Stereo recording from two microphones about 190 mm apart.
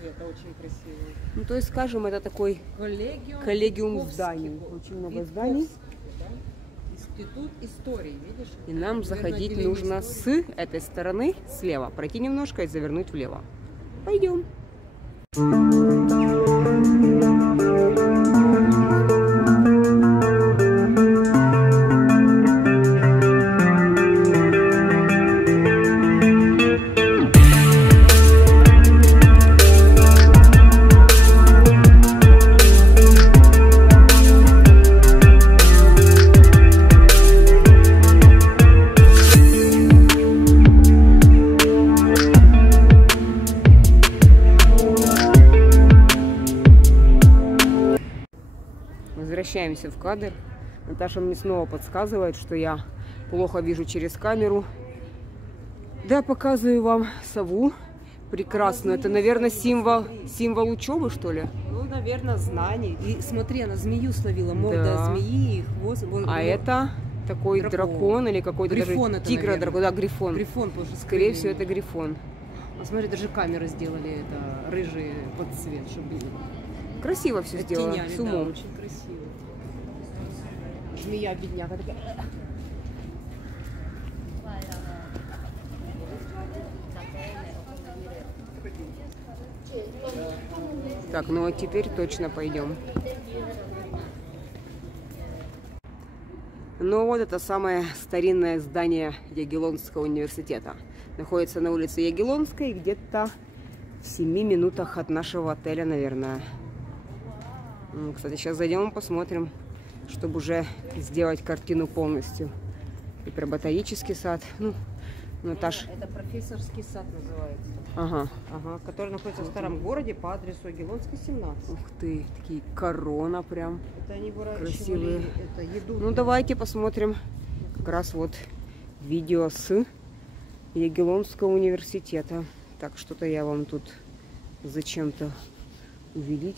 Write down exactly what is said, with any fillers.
Это очень красиво. Ну, то есть, скажем, это такой коллегиум, коллегиум зданий. Очень много зданий. Да? Институт истории, видишь? И нам заходить нужно истории. С этой стороны, слева. Пройти немножко и завернуть влево. Пойдем. Возвращаемся в кадр. Наташа мне снова подсказывает, что я плохо вижу через камеру. Да, показываю вам сову прекрасную. Это, наверное, символ, символ учебы, что ли? Ну, наверное, знаний. И смотри, она змею словила, морда да. змеи, хвост. Вот, а вот. Это такой дракон, дракон или какой-то даже тигр, дракон, да, грифон. Грифон, потому что скорее всего это грифон. А смотри, даже камеры сделали это рыжий под цвет, чтобы красиво все сделано, с умом. Да, очень красиво. Змея, бедняка такая. Так, ну вот теперь точно пойдем. Ну вот это самое старинное здание Ягеллонского университета. Находится на улице Ягеллонской, где-то в семи минутах от нашего отеля, наверное. Ну, кстати, сейчас зайдем и посмотрим, чтобы уже сделать картину полностью. И про ботанический сад. Ну, Наташ. Это профессорский сад называется. Ага. Ага. Который находится в старом городе по адресу Ягеллонской, семнадцать. Ух ты, такие корона прям. Это они красивые. Это еду. Ну давайте посмотрим как раз вот видео с Ягеллонского университета. Так, что-то я вам тут зачем-то увеличила.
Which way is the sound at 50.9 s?
10° left (ahead or behind).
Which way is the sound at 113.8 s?
Centre (ahead or behind).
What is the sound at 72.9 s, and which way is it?
Speech, 55° right (ahead or behind).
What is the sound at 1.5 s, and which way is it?
Speech, centre (ahead or behind).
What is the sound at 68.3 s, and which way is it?
Speech, centre (ahead or behind).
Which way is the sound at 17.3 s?
10° left (ahead or behind).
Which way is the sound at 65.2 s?
40° right (ahead or behind).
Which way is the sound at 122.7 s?
5° right (ahead or behind).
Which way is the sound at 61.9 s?
30° right (ahead or behind).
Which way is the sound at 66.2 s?
Centre (ahead or behind).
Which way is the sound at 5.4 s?
20° left (ahead or behind).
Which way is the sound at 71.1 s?
Centre (ahead or behind).